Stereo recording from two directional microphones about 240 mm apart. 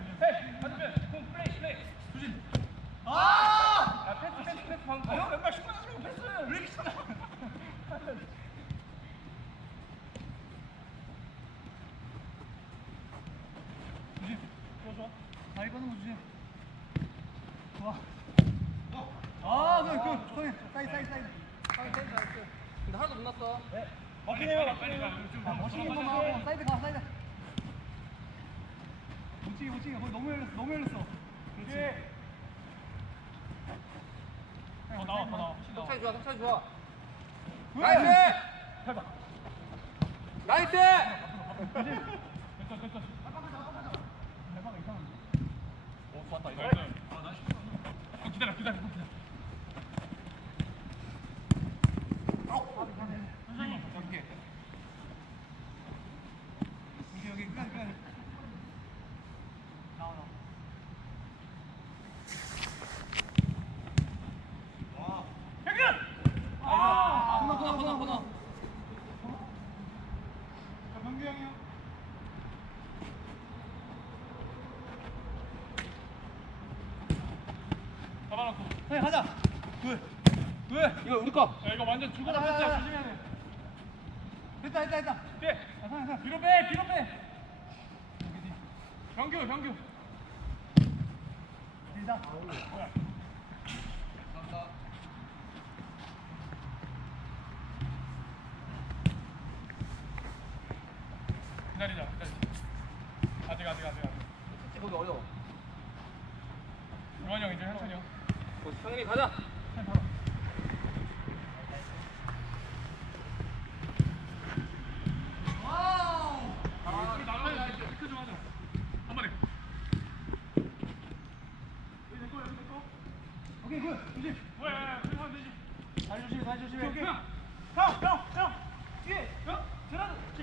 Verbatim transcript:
헤이 받으면 공 플레이 플레이 조심. 아! 야 패스 패스 패스 방금. 아 형 왼발 슛 맞으라고 패스 왜 이렇게 차나? 조심. 좋아 좋아. 다리 뻗는 거 조심. 좋아. 아, 그, 그, 저기, 사이드, 사이드, 사이드. 사이드, 사이드, 사이드. 근데 하나도 못 났어. 네. 멋지네요. 빨리 가. 멋지게 한번 하고, 사이드 가, 사이드. 멋지게, 멋지게. 거기 너무 열렸어, 너무 열렸어. 그렇지. 더 나와, 더 나와. 석찬이 좋아, 석찬이 좋아. 나이스! 해봐. 나이스! 그렇지. 됐어, 됐어. 깜빡하자, 깜빡하자. 대박 이상한데. 오, 좋았다, 이거. 아, 나 쉽지 않아. 기다려, 기다려, 기다려. 여기 여기 끝 끝. 나와 나와. 와. 여기. 아. 코너 코너 코너 코너. 자 명규 형이요. 잡아놓고. 네 하자. 왜? 왜? 이거 우리 거. 야 이거 완전 주고 나갔어. 조심해야 돼. 됐다 됐다 됐다. 빼. 아, 상, 상. 뒤로 빼 뒤로 빼. 병규 병규. 됐다. 뭐야? 감사합니다. 기다리자 기다리자. 아직 아직 아직 아직. 거기 어려워. 유한이 형 이제 천천히 형. 상현이 가자. 오케이 굿 조심. 뭐야 그렇게 하면 되지. 다리 조심해 다리 조심해. 오케이 형 형 형 뒤에 형 들어도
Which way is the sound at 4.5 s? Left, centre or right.
Centre.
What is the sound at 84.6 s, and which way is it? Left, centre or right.
A man's voice, centre.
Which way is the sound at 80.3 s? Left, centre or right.
Centre.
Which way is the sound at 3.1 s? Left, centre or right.
Centre.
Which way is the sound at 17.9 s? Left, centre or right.
Centre.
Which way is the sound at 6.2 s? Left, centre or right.
Centre.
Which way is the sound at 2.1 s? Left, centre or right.
Centre.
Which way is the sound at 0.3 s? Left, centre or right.
Centre.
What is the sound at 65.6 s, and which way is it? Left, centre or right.
Basketball bounce, centre.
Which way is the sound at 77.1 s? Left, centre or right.
Right.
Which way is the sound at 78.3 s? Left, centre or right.
Centre.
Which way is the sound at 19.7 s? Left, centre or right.
Right.